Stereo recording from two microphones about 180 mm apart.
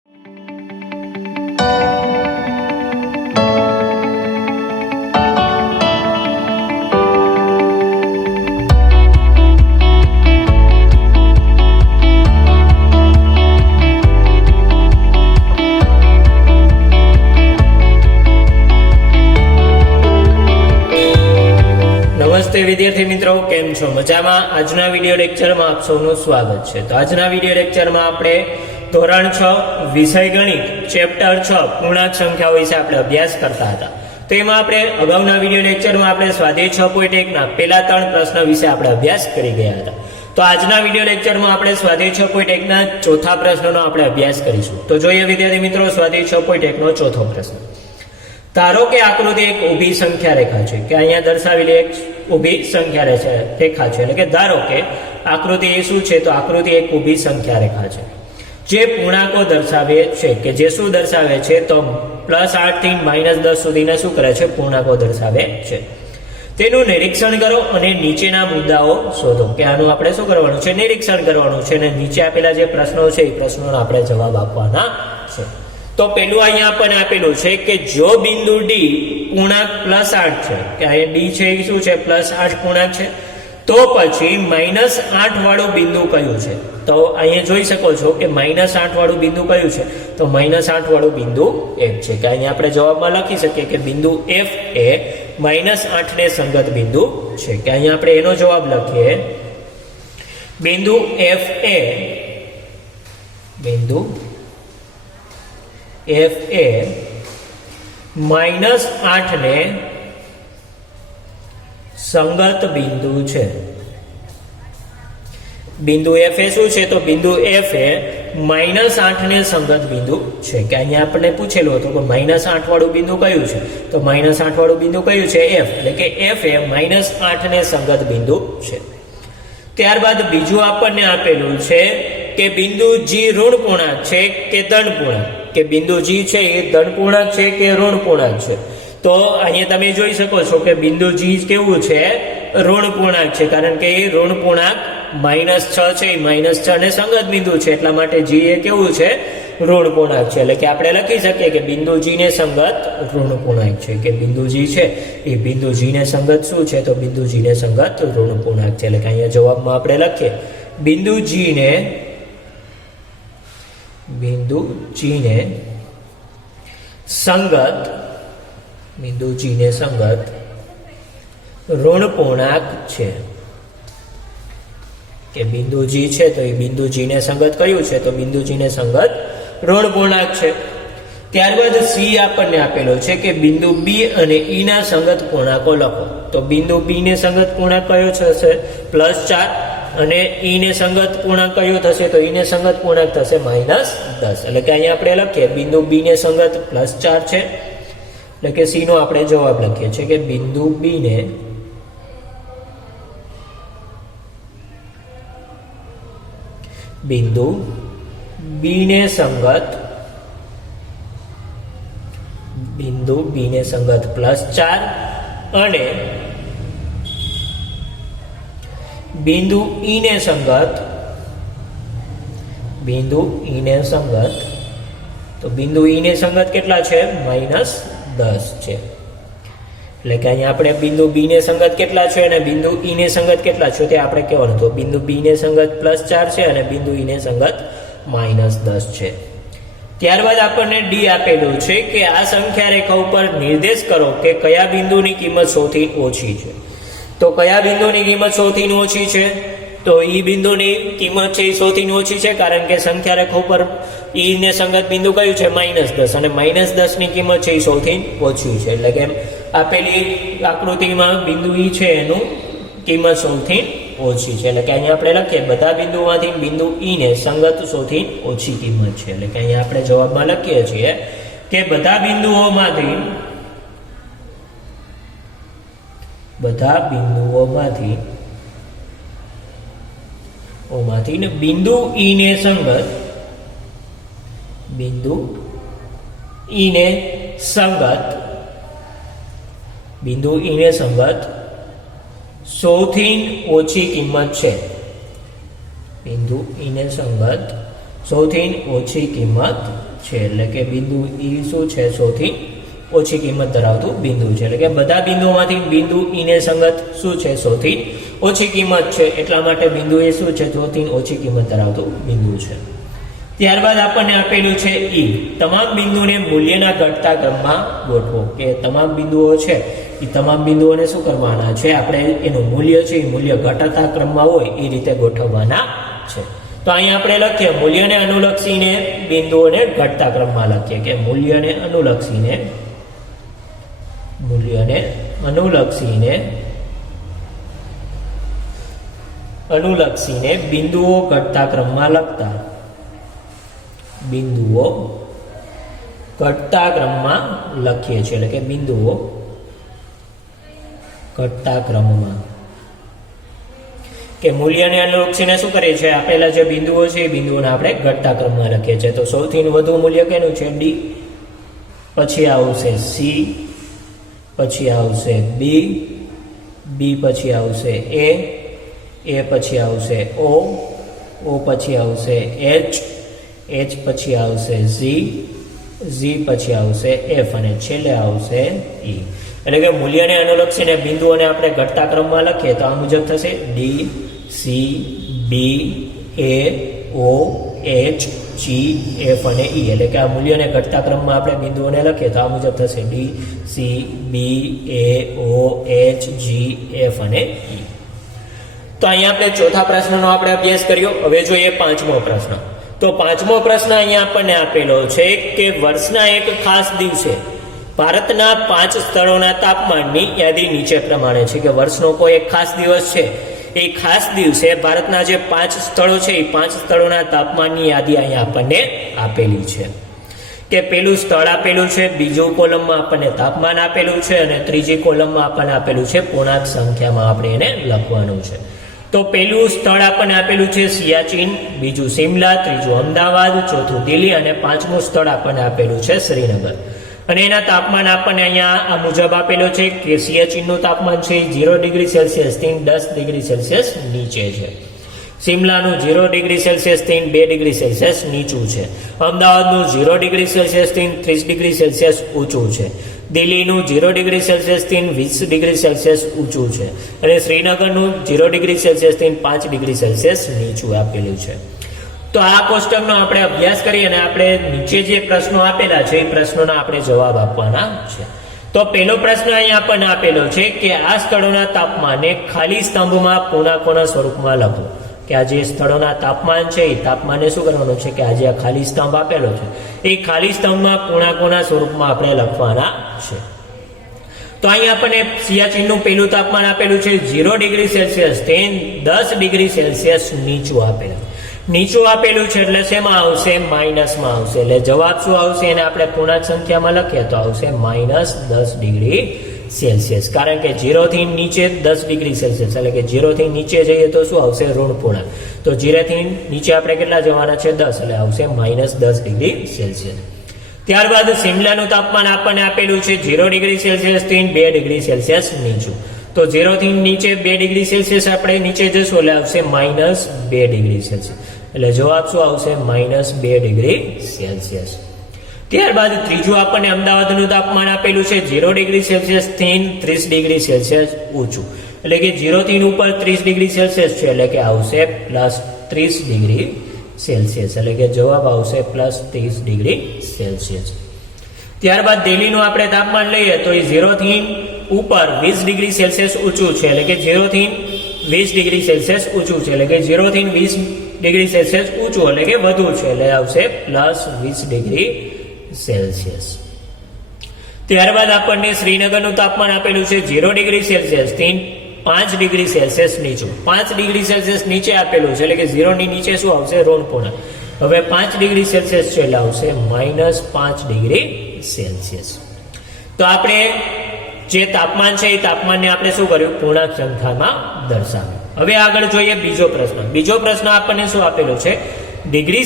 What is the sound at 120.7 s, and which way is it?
Speech, 55° left (ahead or behind).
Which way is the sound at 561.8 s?
45° left (ahead or behind).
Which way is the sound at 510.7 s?
45° left (ahead or behind).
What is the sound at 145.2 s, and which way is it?
A man's voice, 55° left (ahead or behind).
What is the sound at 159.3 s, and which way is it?
A man's voice, 40° left (ahead or behind).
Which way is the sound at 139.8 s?
50° left (ahead or behind).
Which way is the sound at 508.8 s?
40° left (ahead or behind).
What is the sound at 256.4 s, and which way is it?
A man's voice, 40° left (ahead or behind).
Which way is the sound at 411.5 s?
60° left (ahead or behind).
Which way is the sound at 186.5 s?
45° left (ahead or behind).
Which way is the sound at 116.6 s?
45° left (ahead or behind).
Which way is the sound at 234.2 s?
50° left (ahead or behind).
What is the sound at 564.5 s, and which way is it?
A man's voice, 55° left (ahead or behind).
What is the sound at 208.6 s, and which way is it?
A man's voice, 50° left (ahead or behind).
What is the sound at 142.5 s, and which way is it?
A man's voice, 60° left (ahead or behind).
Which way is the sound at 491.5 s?
55° left (ahead or behind).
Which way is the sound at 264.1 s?
30° left (ahead or behind).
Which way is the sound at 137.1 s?
15° left (ahead or behind).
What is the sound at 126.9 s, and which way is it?
A man's voice, 45° left (ahead or behind).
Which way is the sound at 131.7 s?
55° left (ahead or behind).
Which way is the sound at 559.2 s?
45° left (ahead or behind).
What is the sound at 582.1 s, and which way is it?
A man's voice, 45° left (ahead or behind).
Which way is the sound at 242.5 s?
55° left (ahead or behind).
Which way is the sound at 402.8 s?
40° left (ahead or behind).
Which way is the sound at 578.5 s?
45° left (ahead or behind).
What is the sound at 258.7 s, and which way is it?
A man's voice, 25° left (ahead or behind).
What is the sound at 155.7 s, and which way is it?
A man's voice, 60° left (ahead or behind).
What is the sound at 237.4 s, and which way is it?
A man's voice, 45° left (ahead or behind).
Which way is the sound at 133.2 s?
55° left (ahead or behind).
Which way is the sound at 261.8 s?
45° left (ahead or behind).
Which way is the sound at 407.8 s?
40° left (ahead or behind).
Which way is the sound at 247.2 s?
20° left (ahead or behind).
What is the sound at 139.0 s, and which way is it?
A man's voice, 45° left (ahead or behind).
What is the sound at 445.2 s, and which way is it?
A man's voice, 45° left (ahead or behind).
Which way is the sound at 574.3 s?
45° left (ahead or behind).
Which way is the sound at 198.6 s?
45° left (ahead or behind).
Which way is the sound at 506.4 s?
45° left (ahead or behind).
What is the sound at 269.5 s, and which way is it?
A man's voice, 45° left (ahead or behind).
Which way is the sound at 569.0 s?
50° left (ahead or behind).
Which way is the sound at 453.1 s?
45° left (ahead or behind).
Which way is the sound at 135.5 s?
40° left (ahead or behind).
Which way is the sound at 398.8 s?
35° left (ahead or behind).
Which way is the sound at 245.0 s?
45° left (ahead or behind).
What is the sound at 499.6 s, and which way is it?
A man's voice, 45° left (ahead or behind).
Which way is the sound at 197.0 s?
55° left (ahead or behind).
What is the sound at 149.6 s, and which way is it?
A man's voice, 35° left (ahead or behind).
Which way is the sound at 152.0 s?
30° left (ahead or behind).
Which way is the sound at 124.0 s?
60° left (ahead or behind).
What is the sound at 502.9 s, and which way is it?
A man's voice, 45° left (ahead or behind).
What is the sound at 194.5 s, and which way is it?
A man's voice, 45° left (ahead or behind).